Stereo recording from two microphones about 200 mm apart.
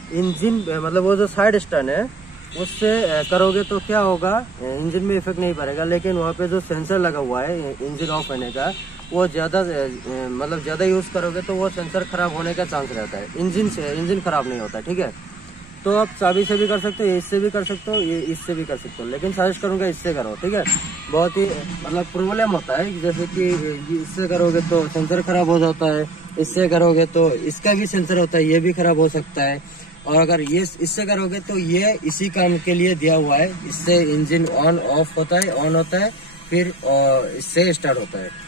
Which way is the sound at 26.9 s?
35° left (ahead or behind).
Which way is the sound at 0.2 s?
10° left (ahead or behind).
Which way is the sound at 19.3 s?
10° left (ahead or behind).